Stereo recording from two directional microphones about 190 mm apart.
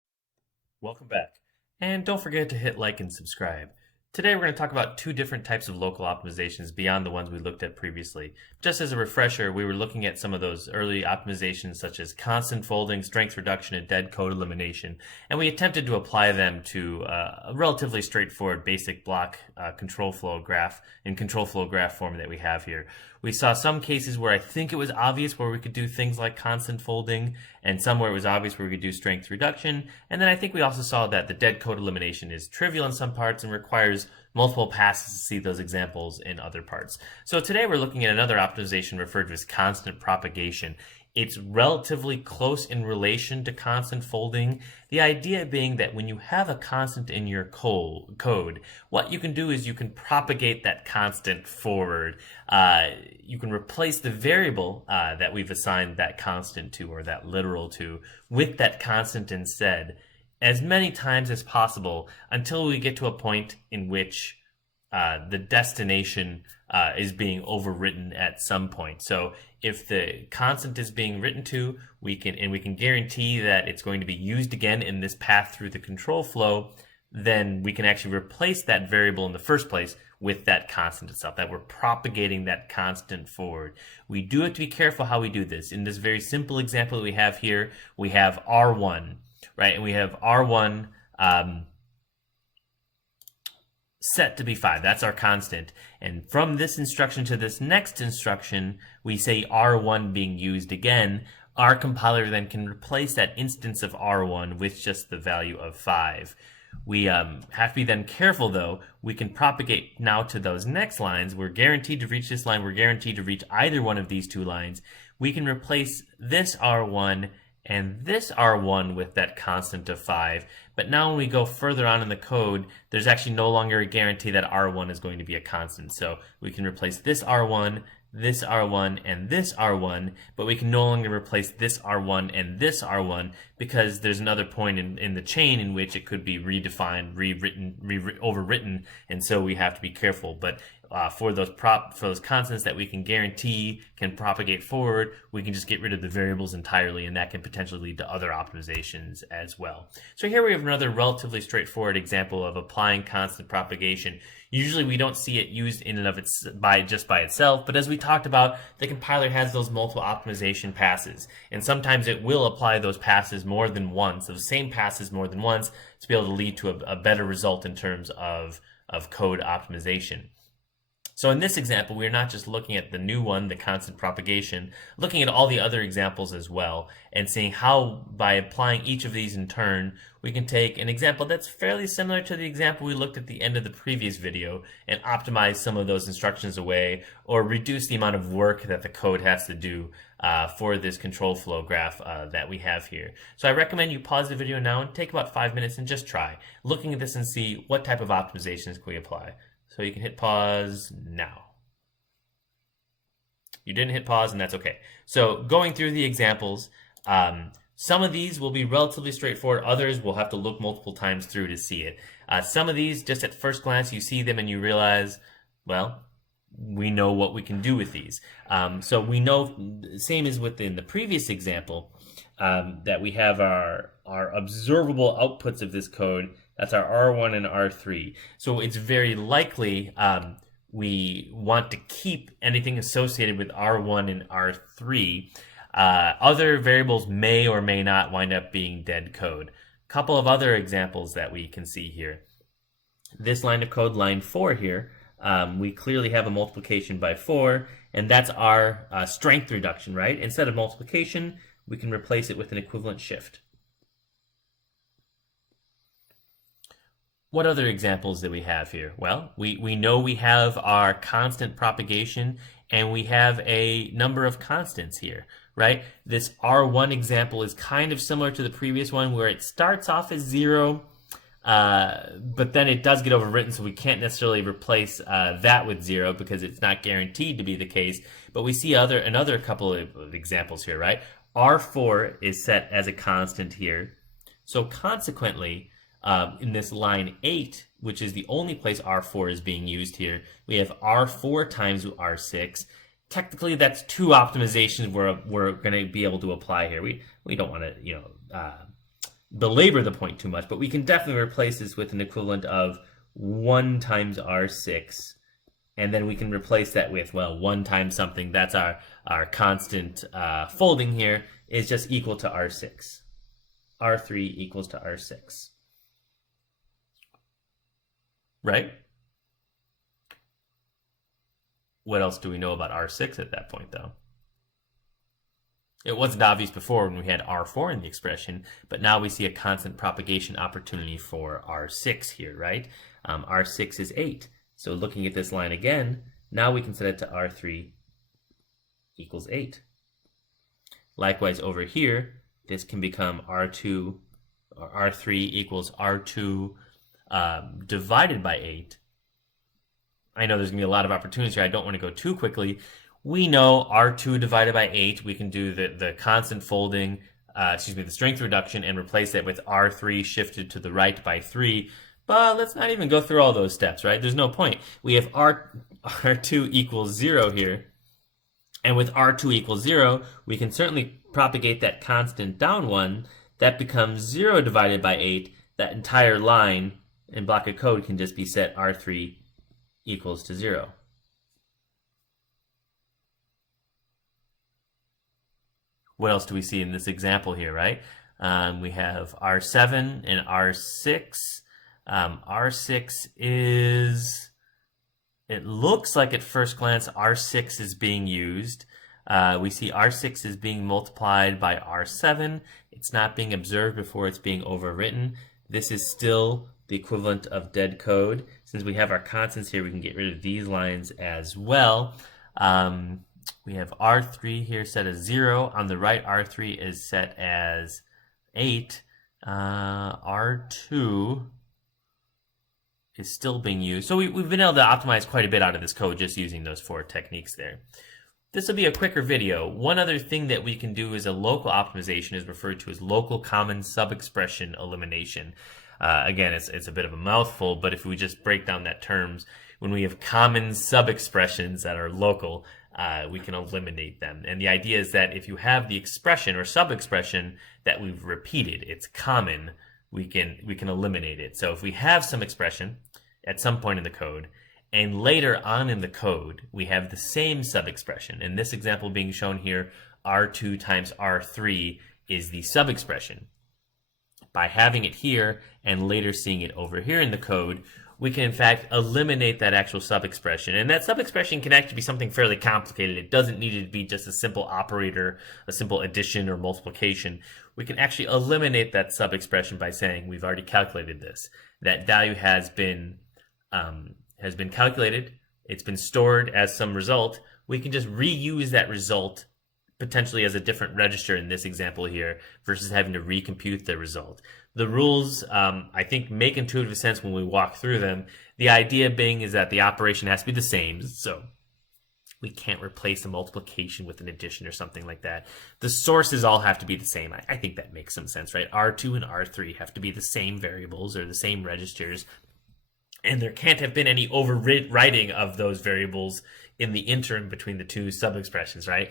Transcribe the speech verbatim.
Welcome back. And don't forget to hit like and subscribe. Today we're going to talk about two different types of local optimizations beyond the ones we looked at previously. Just as a refresher, we were looking at some of those early optimizations such as constant folding, strength reduction, and dead code elimination, and we attempted to apply them to uh, a relatively straightforward basic block uh, control flow graph in control flow graph form that we have here. We saw some cases where I think it was obvious where we could do things like constant folding, and some where it was obvious where we could do strength reduction, and then I think we also saw that the dead code elimination is trivial in some parts and requires multiple passes to see those examples in other parts. So today we're looking at another optimization referred to as constant propagation. It's relatively close in relation to constant folding. The idea being that when you have a constant in your code, what you can do is you can propagate that constant forward. Uh, you can replace the variable uh, that we've assigned that constant to, or that literal to, with that constant instead, as many times as possible until we get to a point in which uh, the destination uh, is being overwritten at some point. So if the constant is being written to, we can and we can guarantee that it's going to be used again in this path through the control flow, then we can actually replace that variable in the first place with that constant itself, that we're propagating that constant forward. We do have to be careful how we do this. In this very simple example that we have here, we have R one. Right, and we have R one um, set to be five. That's our constant. And from this instruction to this next instruction, we say R one being used again. Our compiler then can replace that instance of R one with just the value of five. We um, have to be then careful, though. We can propagate now to those next lines. We're guaranteed to reach this line. We're guaranteed to reach either one of these two lines. We can replace this R one and this R one with that constant of five. But now when we go further on in the code, there's actually no longer a guarantee that R one is going to be a constant. So we can replace this R one, this R one, and this R one, but we can no longer replace this R one and this R one because there's another point in, in the chain in which it could be redefined, rewritten, re overwritten, and so we have to be careful. But Uh, for those prop for those constants that we can guarantee can propagate forward, we can just get rid of the variables entirely, and that can potentially lead to other optimizations as well. So here we have another relatively straightforward example of applying constant propagation. Usually we don't see it used in and of its by just by itself, but as we talked about, the compiler has those multiple optimization passes, and sometimes it will apply those passes more than once, those same passes more than once, to be able to lead to a, a better result in terms of of code optimization. So in this example, we're not just looking at the new one, the constant propagation, looking at all the other examples as well, and seeing how by applying each of these in turn, we can take an example that's fairly similar to the example we looked at the end of the previous video and optimize some of those instructions away, or reduce the amount of work that the code has to do uh, for this control flow graph uh, that we have here. So I recommend you pause the video now and take about five minutes and just try looking at this and see what type of optimizations can we apply. So you can hit pause now. You didn't hit pause, and that's okay. So going through the examples, um, some of these will be relatively straightforward. Others will have to look multiple times through to see it. Uh, some of these, just at first glance, you see them and you realize, well, we know what we can do with these. Um, so we know, same as within the previous example, um, that we have our, our observable outputs of this code. That's our R one and R three. So it's very likely um, we want to keep anything associated with R one and R three. Uh, other variables may or may not wind up being dead code. A couple of other examples that we can see here. This line of code, line four here, um, we clearly have a multiplication by four, and that's our uh, strength reduction, right? Instead of multiplication, we can replace it with an equivalent shift. What other examples do we have here? Well, we, we know we have our constant propagation, and we have a number of constants here, right? This R one example is kind of similar to the previous one where it starts off as zero, Uh, but then it does get overwritten, so we can't necessarily replace uh, that with zero because it's not guaranteed to be the case. But we see other another couple of examples here, right? R four is set as a constant here. So consequently, um, in this line eight, which is the only place R four is being used here, we have R four times R six. Technically, that's two optimizations we're, we're going to be able to apply here. We, we don't want to, you know, uh, belabor the point too much, but we can definitely replace this with an equivalent of one times R six, and then we can replace that with, well, one times something. That's our, our constant uh, folding here is just equal to R six. R three equals to R six. Right? What else do we know about R six at that point, though? It wasn't obvious before when we had R four in the expression, but now we see a constant propagation opportunity for R six here, right? Um, R six is eight. So looking at this line again, now we can set it to R three equals eight. Likewise over here, this can become R two, or R three equals R two um, divided by eight. I know there's going to be a lot of opportunities here. I don't want to go too quickly. We know R two divided by eight, we can do the, the constant folding, uh, excuse me, the strength reduction, and replace it with R three shifted to the right by three. But let's not even go through all those steps, right? There's no point. We have R, R2 equals zero here. And with R two equals zero, we can certainly propagate that constant down one. That becomes zero divided by eight. That entire line in block of code can just be set R three equals to zero. What else do we see in this example here, right? Um, we have R seven and R six. Um, R six is, it looks like at first glance R six is being used. Uh, we see R six is being multiplied by R seven. It's not being observed before it's being overwritten. This is still the equivalent of dead code. Since we have our constants here, we can get rid of these lines as well. Um, we have R three here set as zero. On the right, R three is set as eight. Uh, R two is still being used. So we, we've been able to optimize quite a bit out of this code just using those four techniques there. This will be a quicker video. One other thing that we can do is a local optimization is referred to as local common sub-expression elimination. Uh, again, it's, it's a bit of a mouthful, but if we just break down that terms, when we have common sub-expressions that are local, uh, we can eliminate them. And the idea is that if you have the expression or sub-expression that we've repeated, it's common, we can, we can eliminate it. So if we have some expression at some point in the code, and later on in the code, we have the same sub-expression. In this example being shown here, R two times R three is the sub-expression. By having it here and later seeing it over here in the code, we can in fact eliminate that actual sub-expression. And that sub-expression can actually be something fairly complicated. It doesn't need to be just a simple operator, a simple addition or multiplication. We can actually eliminate that sub-expression by saying we've already calculated this. That value has been um, has been calculated. It's been stored as some result. We can just reuse that result potentially as a different register in this example here versus having to recompute the result. The rules, um, I think, make intuitive sense when we walk through them. The idea being is that the operation has to be the same, so we can't replace a multiplication with an addition or something like that. The sources all have to be the same. I, I think that makes some sense, right? R two and R three have to be the same variables or the same registers, and there can't have been any overwriting of those variables in the interim between the two sub-expressions, right?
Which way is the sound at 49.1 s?
15° left (ahead or behind).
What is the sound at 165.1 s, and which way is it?
Speech, 15° left (ahead or behind).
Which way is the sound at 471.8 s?
10° left (ahead or behind).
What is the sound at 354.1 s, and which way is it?
Speech, 15° left (ahead or behind).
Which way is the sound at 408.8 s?
25° left (ahead or behind).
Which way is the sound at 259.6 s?
20° left (ahead or behind).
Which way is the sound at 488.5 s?
15° left (ahead or behind).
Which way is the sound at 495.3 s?
10° left (ahead or behind).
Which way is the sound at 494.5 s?
5° left (ahead or behind).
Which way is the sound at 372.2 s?
30° left (ahead or behind).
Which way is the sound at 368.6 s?
30° left (ahead or behind).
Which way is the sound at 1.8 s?
15° left (ahead or behind).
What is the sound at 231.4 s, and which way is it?
Speech, 15° left (ahead or behind).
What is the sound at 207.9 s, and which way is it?
Speech, 15° left (ahead or behind).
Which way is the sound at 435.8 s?
15° left (ahead or behind).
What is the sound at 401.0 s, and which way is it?
Speech, 20° left (ahead or behind).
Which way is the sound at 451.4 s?
15° left (ahead or behind).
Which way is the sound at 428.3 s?
10° left (ahead or behind).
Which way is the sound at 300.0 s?
30° left (ahead or behind).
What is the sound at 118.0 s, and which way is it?
Speech, 10° left (ahead or behind).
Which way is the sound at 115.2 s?
15° left (ahead or behind).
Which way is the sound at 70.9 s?
10° left (ahead or behind).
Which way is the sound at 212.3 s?
10° left (ahead or behind).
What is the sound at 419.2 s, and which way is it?
Speech, 20° left (ahead or behind).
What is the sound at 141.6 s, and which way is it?
Speech, 15° left (ahead or behind).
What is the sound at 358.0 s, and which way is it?
Speech, 20° left (ahead or behind).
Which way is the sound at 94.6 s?
15° left (ahead or behind).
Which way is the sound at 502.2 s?
10° left (ahead or behind).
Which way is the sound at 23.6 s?
10° left (ahead or behind).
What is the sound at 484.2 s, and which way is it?
Speech, 15° left (ahead or behind).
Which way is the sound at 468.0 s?
10° left (ahead or behind).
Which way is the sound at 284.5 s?
30° left (ahead or behind).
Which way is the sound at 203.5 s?
10° left (ahead or behind).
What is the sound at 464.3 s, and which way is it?
Speech, 20° left (ahead or behind).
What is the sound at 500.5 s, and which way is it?
Speech, 20° left (ahead or behind).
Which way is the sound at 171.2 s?
15° left (ahead or behind).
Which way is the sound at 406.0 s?
30° left (ahead or behind).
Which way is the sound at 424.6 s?
20° left (ahead or behind).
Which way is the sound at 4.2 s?
10° left (ahead or behind).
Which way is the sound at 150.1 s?
15° left (ahead or behind).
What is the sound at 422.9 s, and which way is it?
Speech, 20° left (ahead or behind).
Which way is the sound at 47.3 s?
10° left (ahead or behind).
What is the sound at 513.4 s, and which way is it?
Speech, 10° left (ahead or behind).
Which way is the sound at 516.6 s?
10° left (ahead or behind).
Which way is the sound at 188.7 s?
15° left (ahead or behind).